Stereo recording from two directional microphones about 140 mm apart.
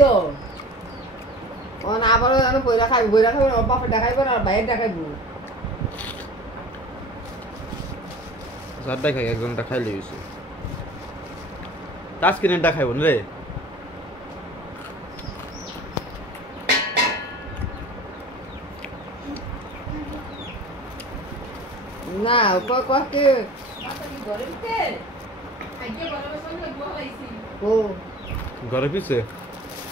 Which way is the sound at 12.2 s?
10° left (ahead or behind).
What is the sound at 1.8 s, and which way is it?
A man's voice, 30° left (ahead or behind).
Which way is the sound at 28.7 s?
15° left (ahead or behind).